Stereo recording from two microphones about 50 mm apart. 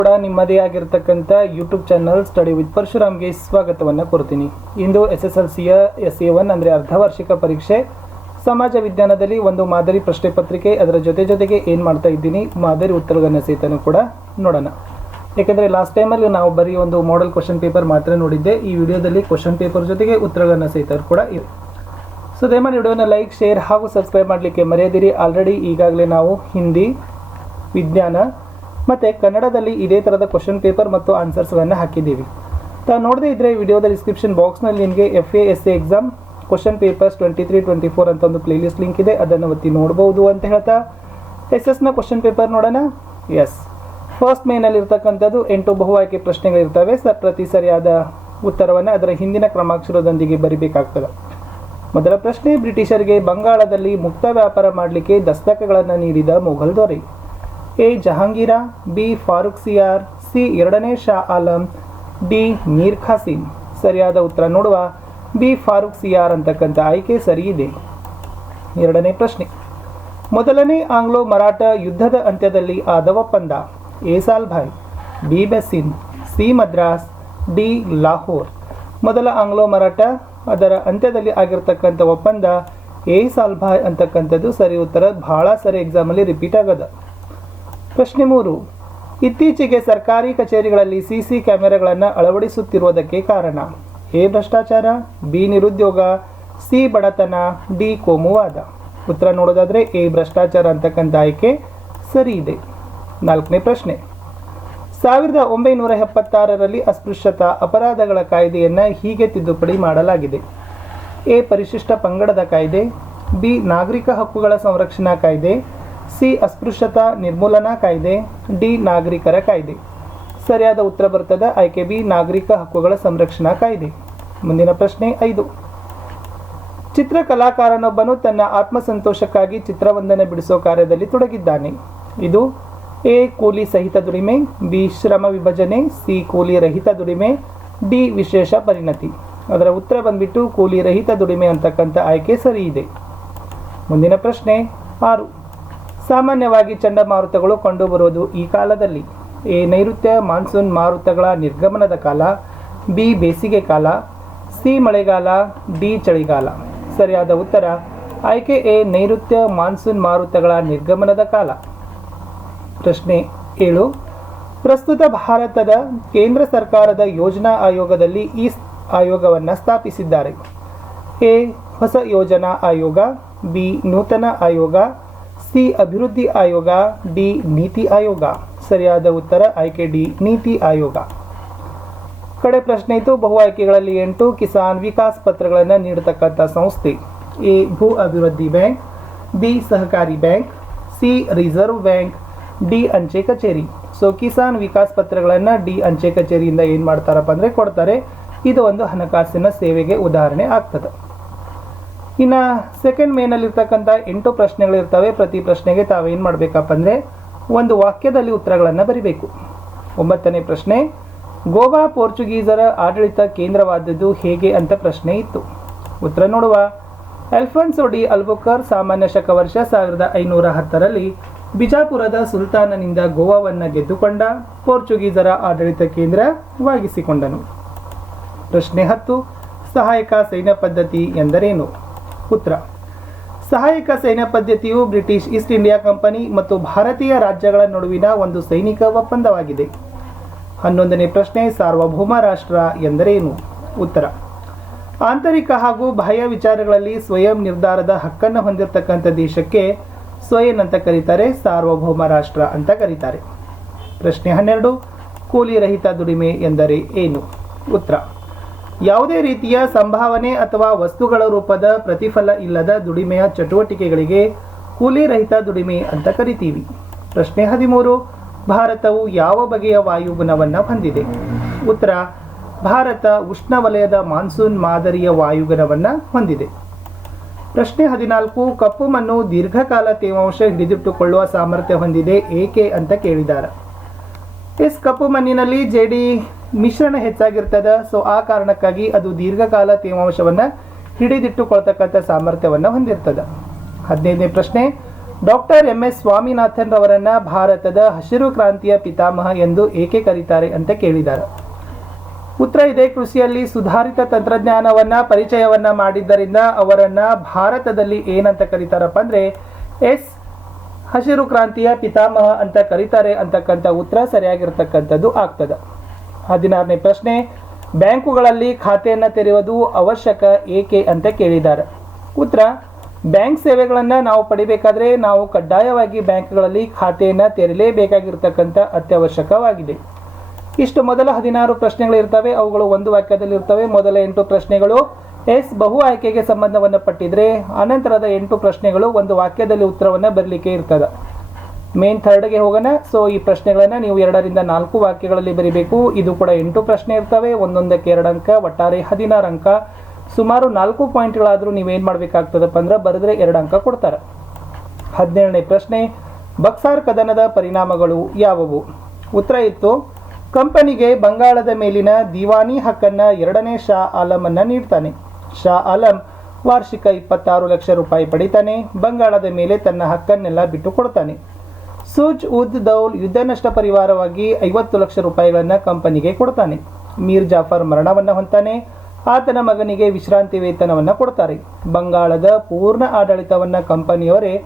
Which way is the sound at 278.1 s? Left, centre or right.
Centre.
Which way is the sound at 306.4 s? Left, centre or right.
Left.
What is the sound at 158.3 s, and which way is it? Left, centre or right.
Speech, centre.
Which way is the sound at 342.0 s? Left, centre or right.
Left.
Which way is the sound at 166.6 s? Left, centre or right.
Centre.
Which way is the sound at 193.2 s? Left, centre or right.
Centre.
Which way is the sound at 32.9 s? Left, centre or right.
Centre.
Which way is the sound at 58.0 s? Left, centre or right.
Centre.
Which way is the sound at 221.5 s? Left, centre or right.
Left.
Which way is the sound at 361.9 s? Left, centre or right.
Centre.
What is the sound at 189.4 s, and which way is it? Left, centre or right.
A woman's voice, left.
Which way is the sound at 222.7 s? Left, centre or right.
Centre.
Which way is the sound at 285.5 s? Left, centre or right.
Left.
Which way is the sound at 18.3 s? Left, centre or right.
Centre.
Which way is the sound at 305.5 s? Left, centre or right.
Centre.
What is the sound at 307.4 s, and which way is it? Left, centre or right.
Speech, centre.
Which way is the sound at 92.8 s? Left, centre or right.
Centre.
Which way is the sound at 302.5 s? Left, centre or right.
Centre.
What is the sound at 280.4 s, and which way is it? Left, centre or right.
Speech, centre.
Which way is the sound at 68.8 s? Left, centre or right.
Centre.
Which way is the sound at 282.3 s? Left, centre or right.
Centre.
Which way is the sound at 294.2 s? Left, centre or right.
Left.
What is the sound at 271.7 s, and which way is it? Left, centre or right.
Speech, centre.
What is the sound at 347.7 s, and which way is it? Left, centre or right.
Speech, centre.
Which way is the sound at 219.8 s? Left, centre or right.
Centre.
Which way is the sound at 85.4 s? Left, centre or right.
Centre.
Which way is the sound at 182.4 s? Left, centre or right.
Centre.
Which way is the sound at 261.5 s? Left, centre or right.
Centre.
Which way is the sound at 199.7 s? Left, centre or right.
Centre.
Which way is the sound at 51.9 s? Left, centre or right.
Centre.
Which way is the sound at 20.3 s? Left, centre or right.
Centre.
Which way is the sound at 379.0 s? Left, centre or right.
Centre.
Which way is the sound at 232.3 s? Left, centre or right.
Centre.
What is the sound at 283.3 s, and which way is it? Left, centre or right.
Speech, centre.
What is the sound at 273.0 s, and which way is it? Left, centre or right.
Speech, centre.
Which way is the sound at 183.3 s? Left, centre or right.
Centre.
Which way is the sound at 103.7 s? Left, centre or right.
Centre.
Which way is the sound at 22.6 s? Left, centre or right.
Centre.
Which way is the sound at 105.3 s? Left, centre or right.
Centre.